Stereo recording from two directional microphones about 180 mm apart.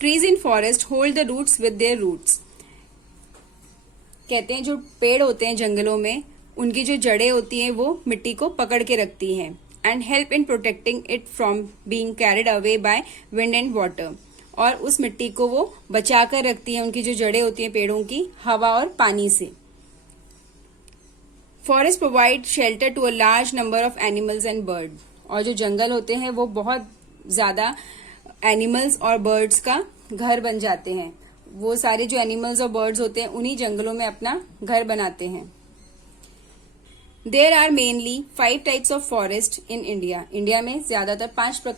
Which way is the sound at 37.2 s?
35° right (ahead or behind).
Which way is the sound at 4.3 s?
25° right (ahead or behind).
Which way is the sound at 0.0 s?
45° right (ahead or behind).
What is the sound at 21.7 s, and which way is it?
A woman's voice, 45° right (ahead or behind).